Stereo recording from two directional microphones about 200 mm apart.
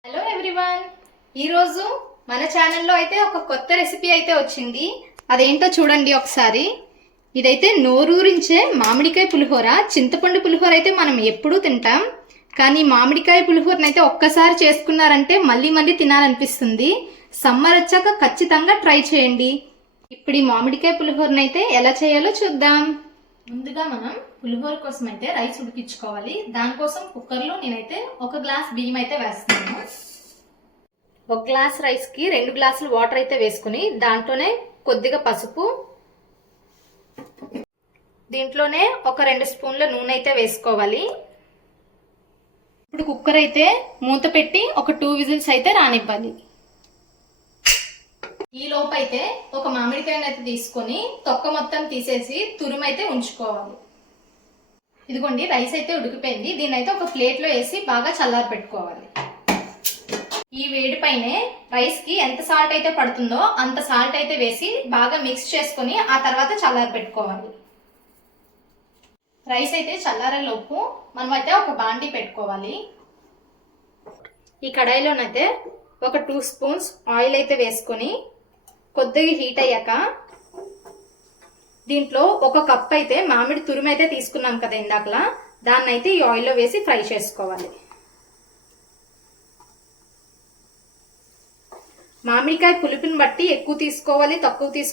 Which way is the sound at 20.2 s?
30° right (ahead or behind).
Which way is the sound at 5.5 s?
45° right (ahead or behind).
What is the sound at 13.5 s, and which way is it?
A woman's voice, 50° right (ahead or behind).